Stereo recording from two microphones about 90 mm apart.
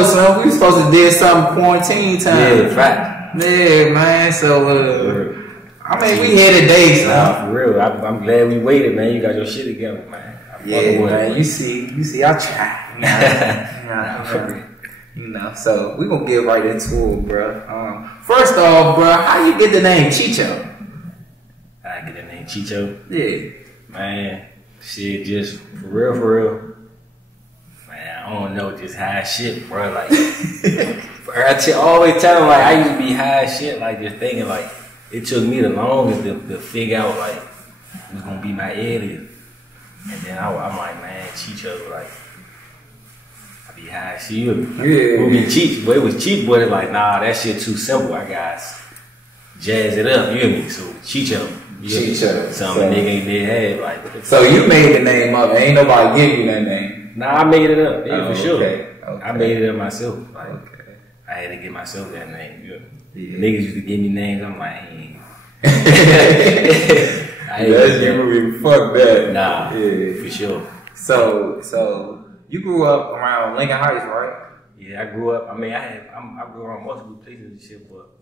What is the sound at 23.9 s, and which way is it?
A man's voice, centre (ahead or behind).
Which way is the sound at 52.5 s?
Centre (ahead or behind).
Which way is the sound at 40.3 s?
Centre (ahead or behind).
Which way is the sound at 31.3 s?
Centre (ahead or behind).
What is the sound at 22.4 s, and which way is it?
A man's voice, centre (ahead or behind).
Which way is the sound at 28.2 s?
5° right (ahead or behind).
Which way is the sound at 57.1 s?
Centre (ahead or behind).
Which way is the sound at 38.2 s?
Centre (ahead or behind).